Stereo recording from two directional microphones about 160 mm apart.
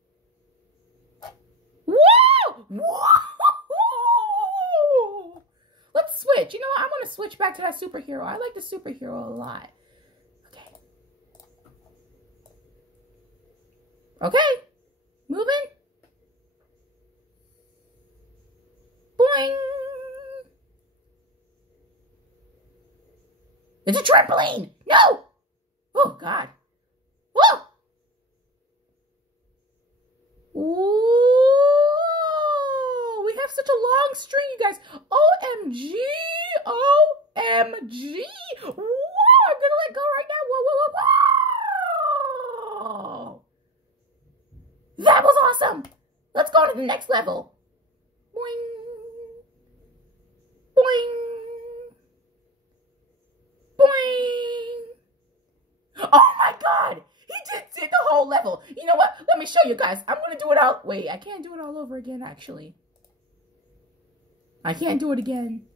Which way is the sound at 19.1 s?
30° right (ahead or behind).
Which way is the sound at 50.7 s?
30° right (ahead or behind).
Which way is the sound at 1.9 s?
40° right (ahead or behind).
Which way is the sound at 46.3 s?
30° right (ahead or behind).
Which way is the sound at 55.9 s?
30° right (ahead or behind).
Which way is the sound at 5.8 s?
30° right (ahead or behind).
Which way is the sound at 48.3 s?
30° right (ahead or behind).